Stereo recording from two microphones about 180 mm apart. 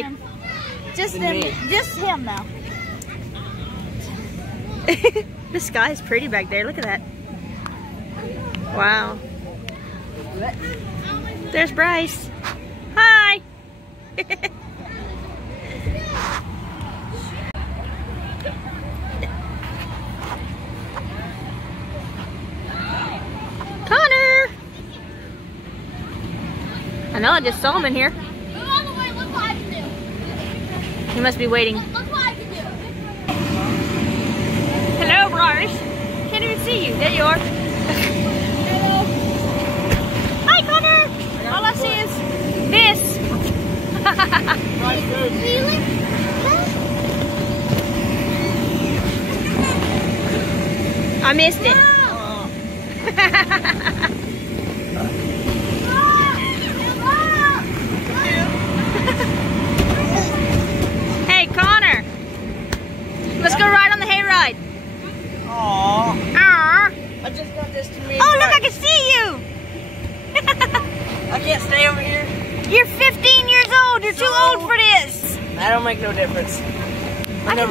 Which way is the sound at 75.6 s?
Centre (ahead or behind).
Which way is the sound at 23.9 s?
Centre (ahead or behind).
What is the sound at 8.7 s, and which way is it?
Speech, 15° right (ahead or behind).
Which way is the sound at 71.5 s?
Centre (ahead or behind).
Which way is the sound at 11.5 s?
Centre (ahead or behind).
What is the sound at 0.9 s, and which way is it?
Speech, 15° left (ahead or behind).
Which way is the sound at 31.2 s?
5° right (ahead or behind).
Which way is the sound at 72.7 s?
Centre (ahead or behind).